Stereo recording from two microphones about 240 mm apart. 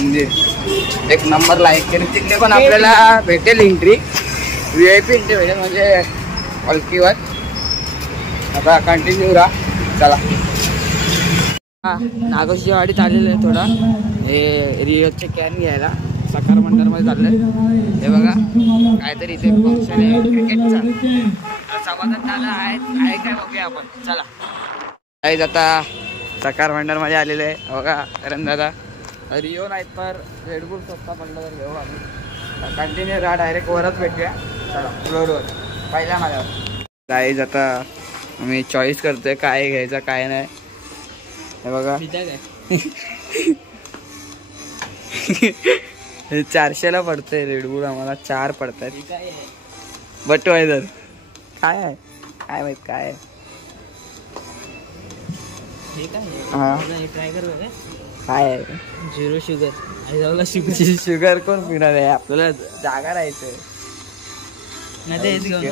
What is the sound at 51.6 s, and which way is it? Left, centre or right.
Speech, centre.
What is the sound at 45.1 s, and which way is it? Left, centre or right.
Speech, centre.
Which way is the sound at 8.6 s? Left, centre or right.
Centre.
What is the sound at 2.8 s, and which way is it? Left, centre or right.
Speech, centre.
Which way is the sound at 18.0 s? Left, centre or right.
Centre.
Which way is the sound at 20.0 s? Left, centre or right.
Centre.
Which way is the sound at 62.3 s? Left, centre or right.
Right.